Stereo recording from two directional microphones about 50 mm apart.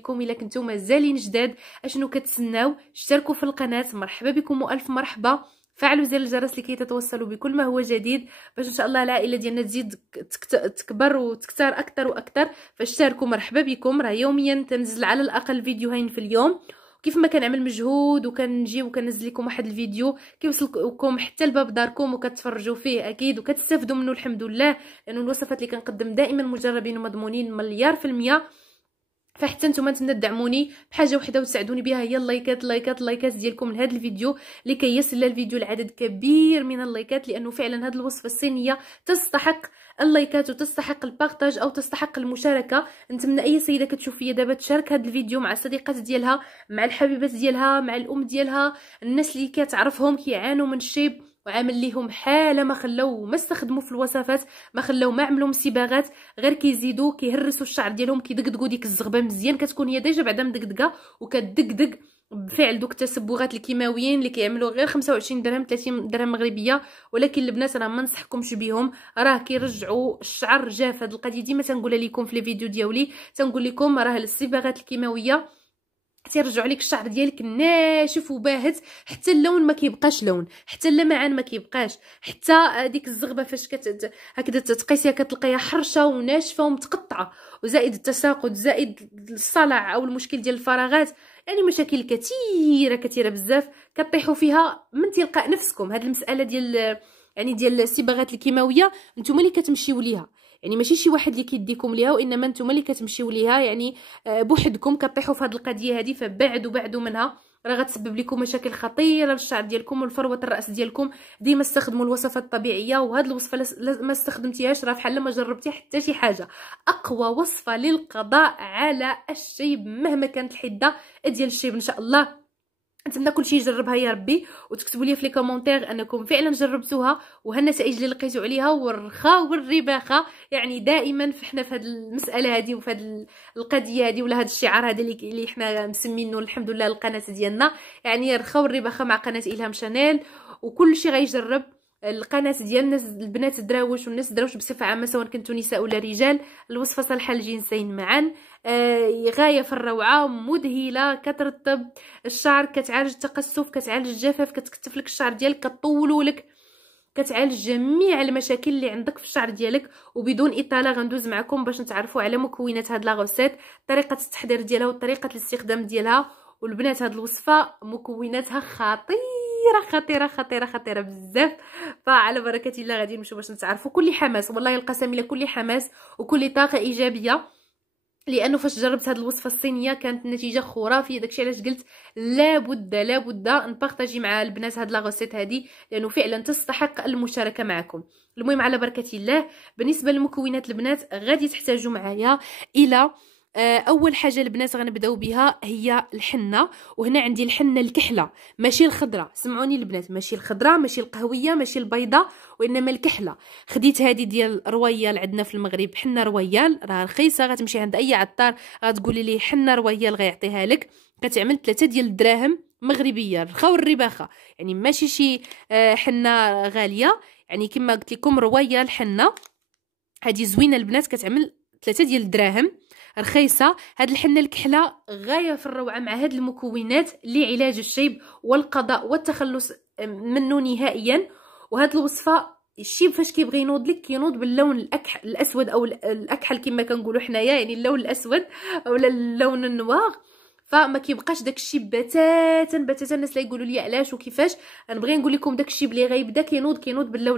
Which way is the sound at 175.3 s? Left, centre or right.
Right.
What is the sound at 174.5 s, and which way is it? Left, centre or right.
A woman's voice, right.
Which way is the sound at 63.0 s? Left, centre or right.
Centre.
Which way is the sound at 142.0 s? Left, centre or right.
Right.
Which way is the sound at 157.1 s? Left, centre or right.
Right.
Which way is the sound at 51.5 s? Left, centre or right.
Centre.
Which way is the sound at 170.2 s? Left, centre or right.
Right.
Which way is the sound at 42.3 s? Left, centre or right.
Right.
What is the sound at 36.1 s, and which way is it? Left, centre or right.
Speech, right.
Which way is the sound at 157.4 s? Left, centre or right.
Right.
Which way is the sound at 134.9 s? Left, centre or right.
Right.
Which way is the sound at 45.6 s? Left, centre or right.
Centre.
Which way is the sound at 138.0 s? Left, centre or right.
Centre.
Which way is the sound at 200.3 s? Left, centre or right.
Right.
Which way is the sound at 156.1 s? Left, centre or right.
Right.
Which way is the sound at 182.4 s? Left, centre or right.
Right.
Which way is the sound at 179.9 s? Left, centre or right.
Right.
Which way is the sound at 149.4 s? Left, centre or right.
Right.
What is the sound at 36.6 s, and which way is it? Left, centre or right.
A woman's voice, right.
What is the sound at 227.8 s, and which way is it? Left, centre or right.
A woman's voice, right.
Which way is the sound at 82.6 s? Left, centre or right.
Right.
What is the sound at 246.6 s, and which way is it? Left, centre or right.
Speech, right.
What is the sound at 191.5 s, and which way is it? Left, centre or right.
A woman's voice, right.